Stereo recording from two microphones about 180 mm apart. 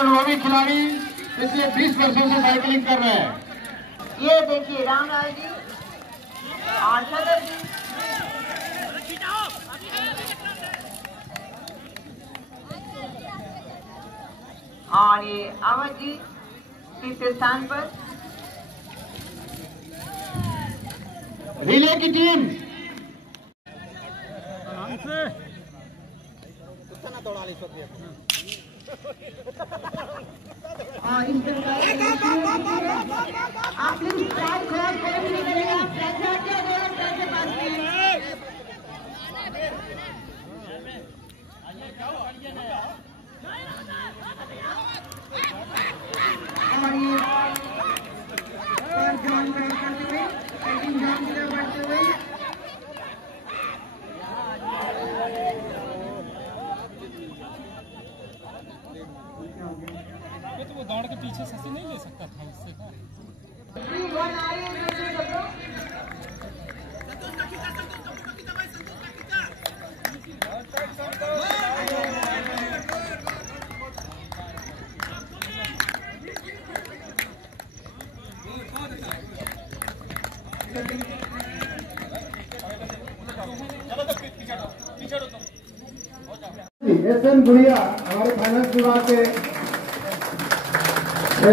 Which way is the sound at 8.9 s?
5° right (ahead or behind).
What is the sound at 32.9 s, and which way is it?
Speech, 30° left (ahead or behind).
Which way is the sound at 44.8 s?
85° left.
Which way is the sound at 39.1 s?
50° left (ahead or behind).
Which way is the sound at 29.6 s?
15° right (ahead or behind).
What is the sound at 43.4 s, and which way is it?
Vehicle, 40° left (ahead or behind).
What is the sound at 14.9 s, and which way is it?
Speech, 5° left (ahead or behind).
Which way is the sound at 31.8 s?
60° left (ahead or behind).